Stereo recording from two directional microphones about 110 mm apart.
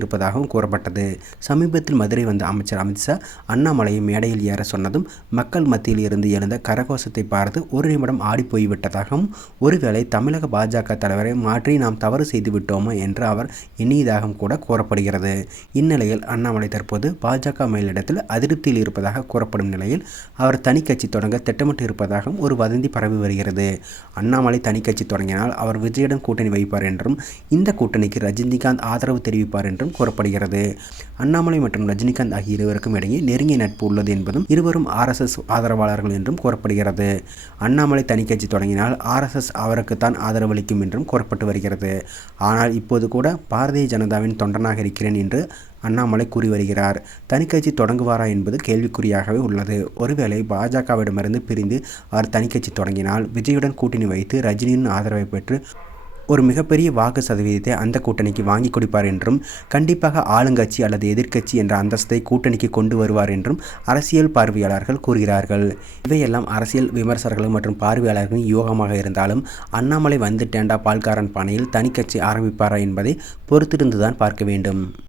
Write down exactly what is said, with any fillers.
இருப்பதாகவும் கூறப்பட்டது. சமீபத்தில் மதுரை வந்த அமைச்சர் அமித்ஷா அண்ணாமலையை மேடையில் ஏற சொன்னதும் மக்கள் மத்தியில் இருந்து எழுந்த கரகோஷத்தை பார்த்து ஒரு நிமிடம் ஆடி போய்விட்டதாகவும், ஒருவேளை தமிழக பாஜக தலைவரை மாற்றி நாம் தவறு செய்து விட்டோமோ என்று அவர் எண்ணியதாகவும் கூட கூறப்படுகிறது. இந்நிலையில் அண்ணாமலை தற்போது பாஜக மேலிடத்தில் அதிருப்தியில் இருப்பதாக கூறப்படும் நிலையில் அவர் தனி கட்சி தொடங்க திட்டமிட்டு இருப்பதாகவும் ஒரு வதந்தி பரவி வருகிறது. அண்ணாமலை தனி கட்சி தொடங்கினால் அவர் விஜயுடன் கூட்டணி வைப்பார் என்றும், இந்த கூட்டணிக்கு ரஜினிகாந்த் ஆதரவு தெரிவிப்பார் என்றும் கூறப்படுகிறது. அண்ணாமலை மற்றும் ரஜினிகாந்த் ஆகிய இருவருக்கும் இடையே நெருங்கிய நட்பு உள்ளது என்பதும், இருவரும் ஆர் எஸ் எஸ் ஆதரவாளர்கள் என்றும் கூறப்படுகிறது. அண்ணாமலை தனி கட்சி தொடங்கினால் ஆர் எஸ் எஸ் அவருக்குத்தான் ஆதரவளிக்கும் என்றும் கூறப்பட்டு வருகிறது. ஆனால் இப்போது கூட பாரதிய ஜனதாவின் தொண்டனாக இருக்கிறேன் என்று அண்ணாமலை கூறி வருகிறார். தனிக்கட்சி தொடங்குவாரா என்பது கேள்விக்குறியாகவே உள்ளது. ஒருவேளை பாஜகவிடமிருந்து பிரிந்து அவர் தனிக்கட்சி தொடங்கினால் விஜயுடன் கூட்டணி வைத்து ரஜினியின் ஆதரவை பெற்று ஒரு மிகப்பெரிய வாக்கு சதவீதத்தை அந்த கூட்டணிக்கு வாங்கி கொடுப்பார் என்றும், கண்டிப்பாக ஆளுங்கட்சி அல்லது எதிர்க்கட்சி என்ற அந்தஸ்தை கூட்டணிக்கு கொண்டு வருவார் என்றும் அரசியல் பார்வையாளர்கள் கூறுகிறார்கள். இவையெல்லாம் அரசியல் விமர்சகர்கள் மற்றும் பார்வையாளர்களின் யோகமாக இருந்தாலும், அண்ணாமலை வந்து டேண்டா பால்காரன் பானையில் தனிக்கட்சி ஆரம்பிப்பாரா என்பதை பொறுத்திருந்துதான் பார்க்க வேண்டும்.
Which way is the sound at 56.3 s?
15° right (ahead or behind).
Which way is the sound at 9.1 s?
15° right (ahead or behind).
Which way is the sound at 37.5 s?
20° right (ahead or behind).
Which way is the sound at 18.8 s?
20° right (ahead or behind).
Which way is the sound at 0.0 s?
25° right (ahead or behind).